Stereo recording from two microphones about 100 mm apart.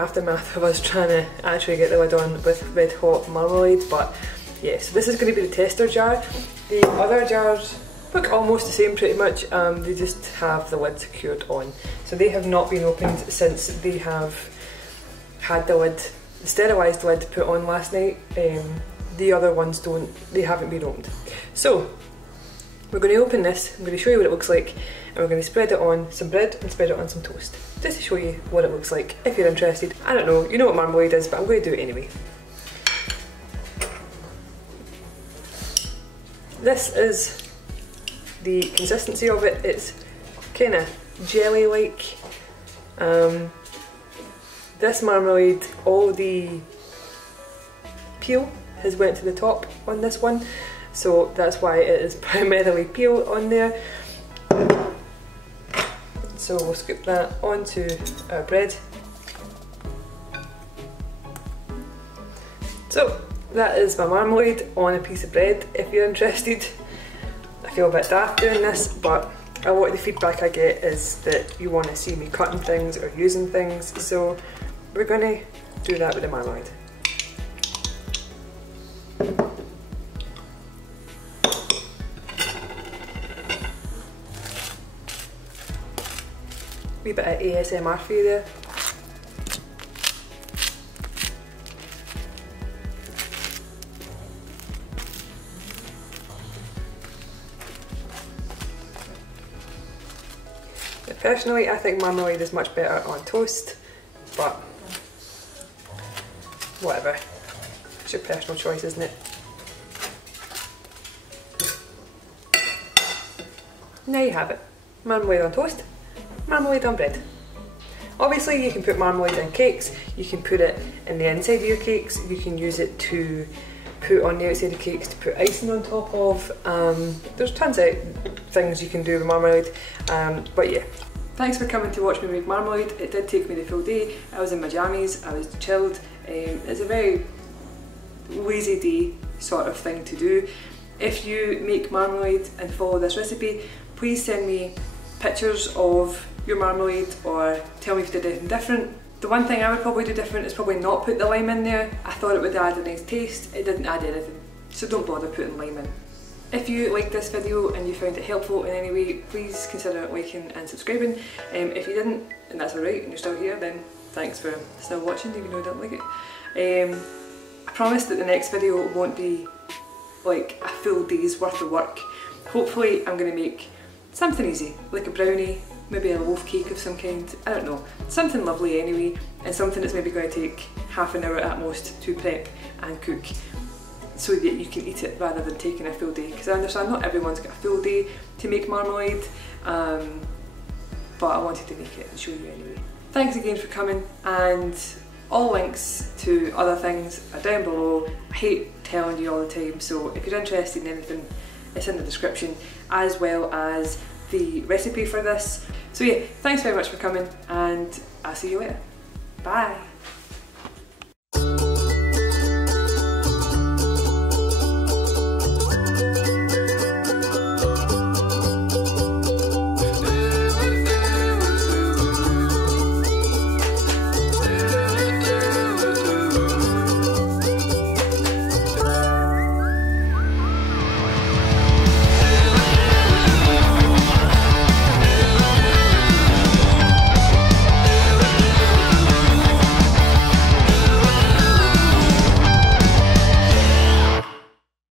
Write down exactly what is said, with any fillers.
Aftermath, I was trying to actually get the lid on with red hot marmalade, but yeah, so this is going to be the tester jar. The other jars look almost the same pretty much, um, they just have the lid secured on. So they have not been opened since they have had the lid, the sterilised lid put on last night. Um, the other ones don't, they haven't been opened. So we're going to open this, I'm going to show you what it looks like, and we're going to spread it on some bread and spread it on some toast. Just to show you what it looks like, if you're interested. I don't know, you know what marmalade is, but I'm going to do it anyway. This is the consistency of it. It's kind of jelly-like. Um, this marmalade, all the peel has went to the top on this one, so that's why it is primarily peel on there. So we'll scoop that onto our bread. So that is my marmalade on a piece of bread, if you're interested. I feel a bit daft doing this, but a lot of the feedback I get is that you want to see me cutting things or using things, so we're going to do that with the marmalade. Wee bit of A S M R for you there. Personally, I think marmalade is much better on toast, but whatever. It's your personal choice, isn't it? There you have it. Marmalade on toast, marmalade on bread. Obviously you can put marmalade in cakes, you can put it in the inside of your cakes, you can use it to put on the outside of cakes to put icing on top of. Um, there's tons of things you can do with marmalade, um, but yeah. Thanks for coming to watch me make marmalade. It did take me the full day. I was in my jammies, I was chilled. Um, it's a very lazy day sort of thing to do. If you make marmalade and follow this recipe, please send me pictures of your marmalade or tell me if you did anything different. The one thing I would probably do different is probably not put the lime in there. I thought it would add a nice taste, it didn't add anything, so don't bother putting lime in. If you liked this video and you found it helpful in any way, please consider liking and subscribing. Um, if you didn't, and that's alright and you're still here, then thanks for still watching even though you don't like it. Um, I promise that the next video won't be like a full day's worth of work. Hopefully I'm going to make something easy, like a brownie, maybe a loaf cake of some kind, I don't know. Something lovely anyway, and something that's maybe going to take half an hour at most to prep and cook, so that you can eat it rather than taking a full day. Because I understand not everyone's got a full day to make marmalade, um, but I wanted to make it and show you anyway. Thanks again for coming, and all links to other things are down below. I hate telling you all the time, so if you're interested in anything, it's in the description, as well as the recipe for this. So yeah, thanks very much for coming, and I'll see you later. Bye!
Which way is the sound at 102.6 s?
25° right (ahead or behind).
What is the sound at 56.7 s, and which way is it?
Speech, 15° right (ahead or behind).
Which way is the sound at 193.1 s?
Centre (ahead or behind).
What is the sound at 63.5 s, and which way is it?
Speech, 20° right (ahead or behind).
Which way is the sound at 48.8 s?
25° right (ahead or behind).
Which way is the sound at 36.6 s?
25° right (ahead or behind).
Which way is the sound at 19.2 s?
20° right (ahead or behind).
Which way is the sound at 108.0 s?
25° right (ahead or behind).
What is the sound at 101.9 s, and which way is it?
Speech, 5° right (ahead or behind).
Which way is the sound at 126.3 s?
25° right (ahead or behind).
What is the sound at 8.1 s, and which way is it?
A woman's voice, 20° right (ahead or behind).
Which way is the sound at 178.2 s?
5° left (ahead or behind).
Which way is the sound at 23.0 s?
20° right (ahead or behind).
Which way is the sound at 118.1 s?
20° right (ahead or behind).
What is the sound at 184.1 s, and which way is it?
Speech, centre (ahead or behind).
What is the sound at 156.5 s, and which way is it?
Speech, centre (ahead or behind).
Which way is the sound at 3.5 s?
20° right (ahead or behind).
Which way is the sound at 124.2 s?
25° right (ahead or behind).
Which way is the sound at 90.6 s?
15° right (ahead or behind).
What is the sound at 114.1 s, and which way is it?
Speech, 25° right (ahead or behind).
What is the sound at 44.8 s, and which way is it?
Speech, 20° right (ahead or behind).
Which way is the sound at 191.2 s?
Centre (ahead or behind).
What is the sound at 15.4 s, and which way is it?
A woman's voice, 20° right (ahead or behind).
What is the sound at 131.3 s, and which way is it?
Speech, centre (ahead or behind).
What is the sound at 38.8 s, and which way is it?
Speech, 30° right (ahead or behind).